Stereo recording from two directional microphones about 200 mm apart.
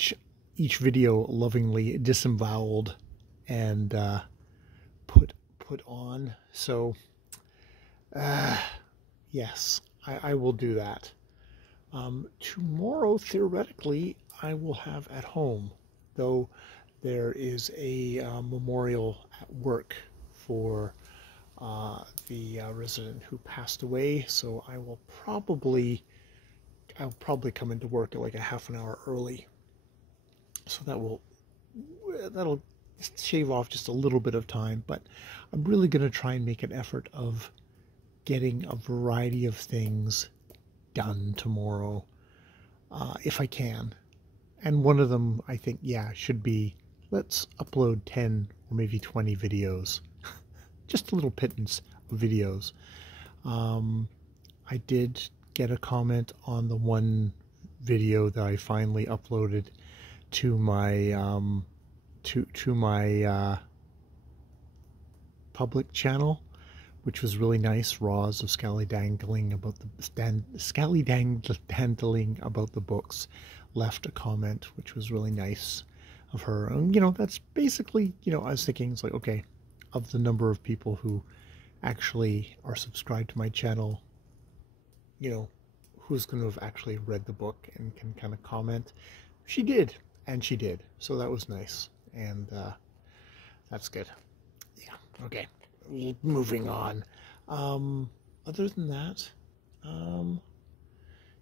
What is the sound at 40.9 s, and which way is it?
Speech, 10° right (ahead or behind).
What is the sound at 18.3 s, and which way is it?
Speech, 30° right (ahead or behind).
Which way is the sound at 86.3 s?
20° right (ahead or behind).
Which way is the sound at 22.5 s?
20° right (ahead or behind).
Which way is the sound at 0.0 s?
15° right (ahead or behind).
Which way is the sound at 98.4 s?
15° right (ahead or behind).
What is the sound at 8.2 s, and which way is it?
Speech, 10° right (ahead or behind).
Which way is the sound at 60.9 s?
15° right (ahead or behind).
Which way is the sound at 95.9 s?
10° right (ahead or behind).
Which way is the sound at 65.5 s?
15° right (ahead or behind).